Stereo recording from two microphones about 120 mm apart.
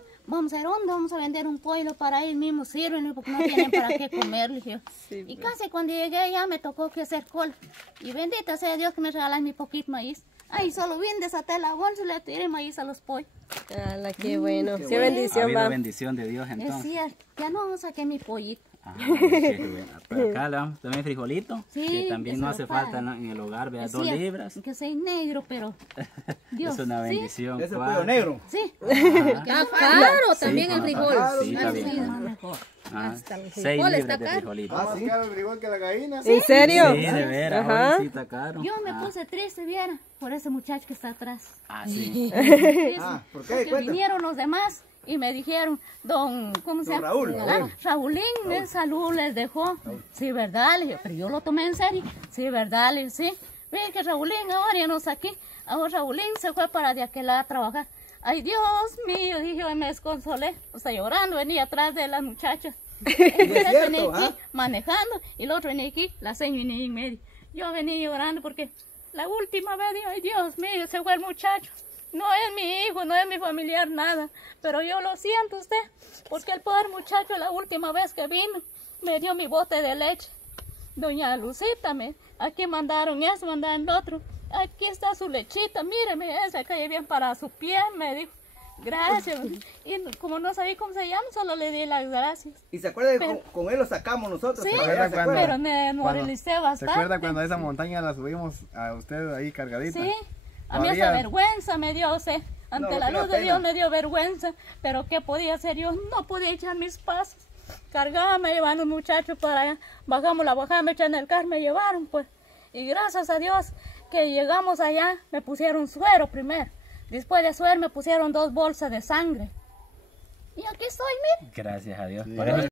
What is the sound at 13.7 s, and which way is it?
Speech, 5° right (ahead or behind).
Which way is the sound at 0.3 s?
30° left (ahead or behind).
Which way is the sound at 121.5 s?
Centre (ahead or behind).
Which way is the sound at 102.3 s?
30° left (ahead or behind).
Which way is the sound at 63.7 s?
25° left (ahead or behind).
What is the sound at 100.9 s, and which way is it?
A woman's voice, 15° left (ahead or behind).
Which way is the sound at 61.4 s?
25° left (ahead or behind).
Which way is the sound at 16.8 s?
25° left (ahead or behind).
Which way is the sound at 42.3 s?
15° left (ahead or behind).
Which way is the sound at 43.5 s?
25° left (ahead or behind).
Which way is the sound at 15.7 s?
5° right (ahead or behind).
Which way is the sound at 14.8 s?
15° left (ahead or behind).